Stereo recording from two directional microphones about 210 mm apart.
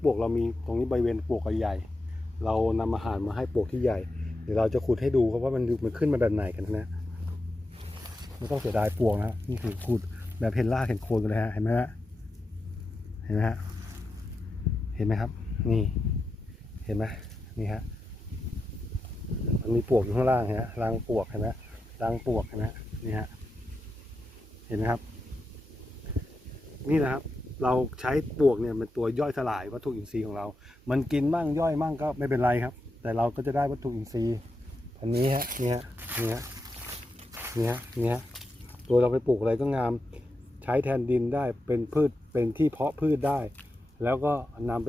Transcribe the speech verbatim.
ปวกเรามีตรงนี้บริเวณปวกใหญ่เรานำอาหารมาให้ปวกที่ใหญ่เดี๋ยวเราจะขุดให้ดูครับว่ามันมันขึ้นมาแบบไหนกันนะไม่ต้องเสียดายปวกนะนี่คือขุดแบบเห็นรากเห็นโคนกันเลยฮะเห็นไหมฮะเห็นไหมฮะเห็นไหมครับนี่เห็นไหมนี่ฮะมันมีปวกอยู่ข้างล่างฮะรังปวกเห็นไหมรังปวกเห็นไหมนี่ฮะเห็นไหมครับนี่แหละครับเราใช้ปวกเนี่ยเป็นตัวย่อยสลายวัตถุอินทรีย์ของเรามันกินมั่งย่อยมั่งก็ไม่เป็นไรครับแต่เราก็จะได้วัตถุอินทรีย์อันนี้ฮะนี่ฮะนี่ฮะนี่ฮะนี่ฮะตัวเราไปปลูกอะไรก็งามใช้แทนดินได้เป็นพืชเป็นที่เพาะพืชได้แล้วก็นำไป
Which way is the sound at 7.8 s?
25° right (ahead or behind).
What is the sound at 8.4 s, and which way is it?
Speech, 5° right (ahead or behind).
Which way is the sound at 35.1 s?
45° right (ahead or behind).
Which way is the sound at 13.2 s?
5° left (ahead or behind).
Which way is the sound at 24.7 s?
10° right (ahead or behind).